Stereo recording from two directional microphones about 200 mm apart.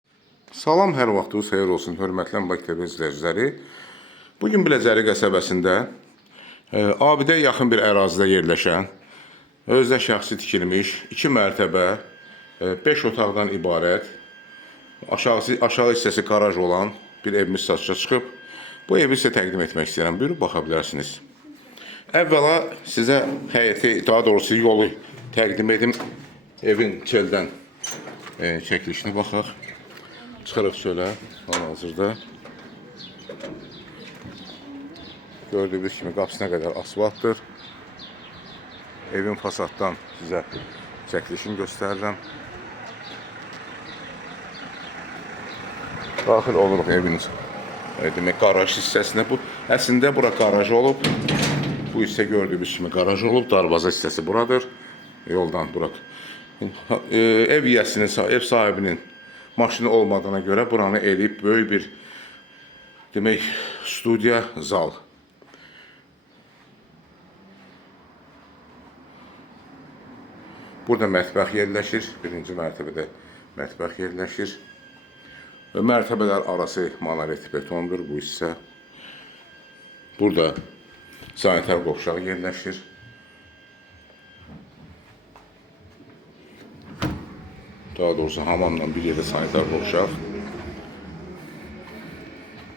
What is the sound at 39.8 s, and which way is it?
Speech, 20° left (ahead or behind).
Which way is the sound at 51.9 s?
20° left (ahead or behind).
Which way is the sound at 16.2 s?
25° left (ahead or behind).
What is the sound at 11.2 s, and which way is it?
Speech, 35° left (ahead or behind).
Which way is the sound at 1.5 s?
10° left (ahead or behind).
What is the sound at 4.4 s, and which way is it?
Speech, 25° left (ahead or behind).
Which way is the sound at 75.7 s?
30° left (ahead or behind).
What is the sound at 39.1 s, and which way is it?
Speech, 5° left (ahead or behind).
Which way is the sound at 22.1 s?
35° left (ahead or behind).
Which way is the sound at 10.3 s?
25° left (ahead or behind).